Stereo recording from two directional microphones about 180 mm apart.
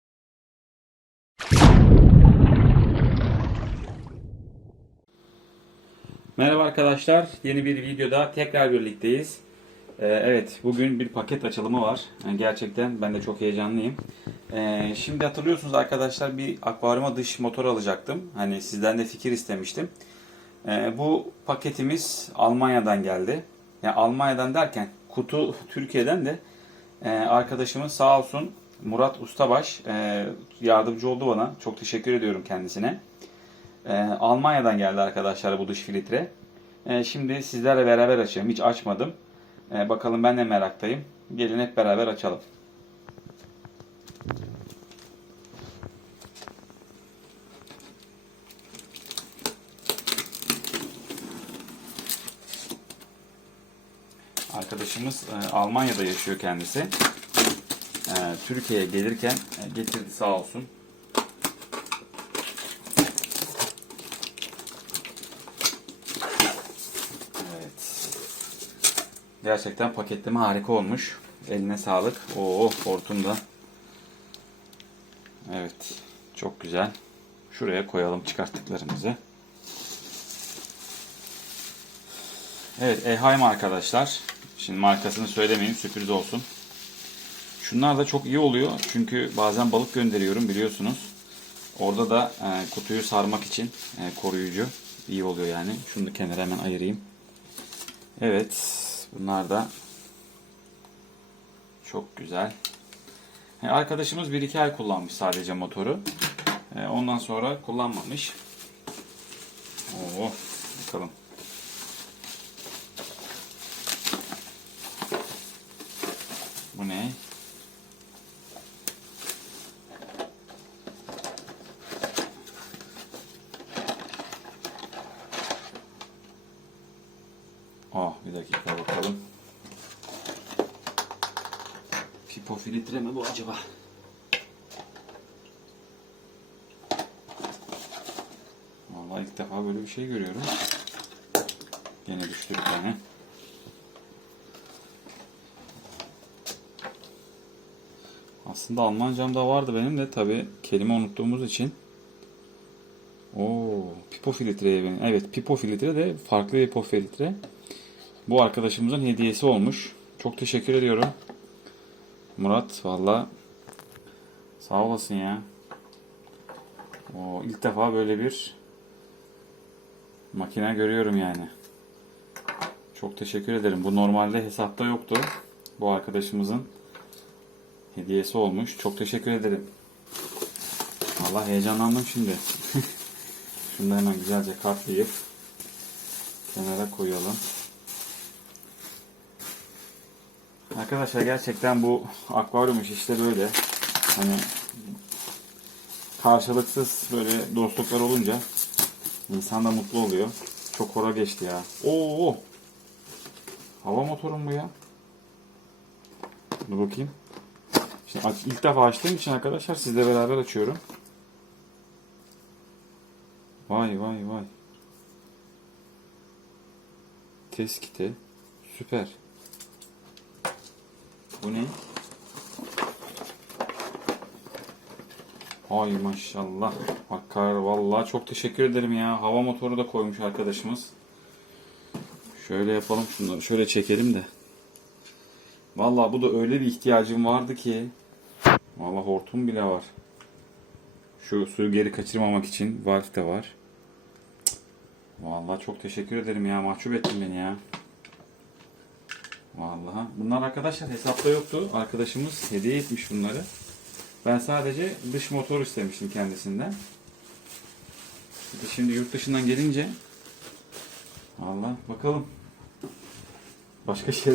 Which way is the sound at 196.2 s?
30° right (ahead or behind).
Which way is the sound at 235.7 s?
50° right (ahead or behind).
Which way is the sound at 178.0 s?
40° right (ahead or behind).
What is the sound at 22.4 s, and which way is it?
Speech, 15° right (ahead or behind).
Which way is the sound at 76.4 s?
15° right (ahead or behind).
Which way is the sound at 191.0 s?
15° right (ahead or behind).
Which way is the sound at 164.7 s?
40° right (ahead or behind).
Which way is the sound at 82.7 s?
25° right (ahead or behind).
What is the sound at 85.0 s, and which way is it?
Speech, 10° right (ahead or behind).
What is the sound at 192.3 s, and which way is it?
Speech, 25° right (ahead or behind).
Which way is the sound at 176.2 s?
40° right (ahead or behind).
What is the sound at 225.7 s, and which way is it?
Speech, 30° right (ahead or behind).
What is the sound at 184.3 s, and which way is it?
Speech, 30° right (ahead or behind).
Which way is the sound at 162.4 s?
45° right (ahead or behind).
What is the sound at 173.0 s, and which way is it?
Speech, 35° right (ahead or behind).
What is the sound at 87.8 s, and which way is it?
Speech, 30° right (ahead or behind).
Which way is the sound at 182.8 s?
25° right (ahead or behind).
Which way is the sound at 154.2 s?
50° right (ahead or behind).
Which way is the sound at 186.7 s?
25° right (ahead or behind).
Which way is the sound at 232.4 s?
30° right (ahead or behind).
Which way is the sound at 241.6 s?
50° right (ahead or behind).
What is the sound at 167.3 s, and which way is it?
Speech, 40° right (ahead or behind).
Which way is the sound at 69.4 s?
25° right (ahead or behind).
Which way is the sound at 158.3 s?
45° right (ahead or behind).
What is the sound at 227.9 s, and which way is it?
Speech, 35° right (ahead or behind).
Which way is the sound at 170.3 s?
35° right (ahead or behind).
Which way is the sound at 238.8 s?
40° right (ahead or behind).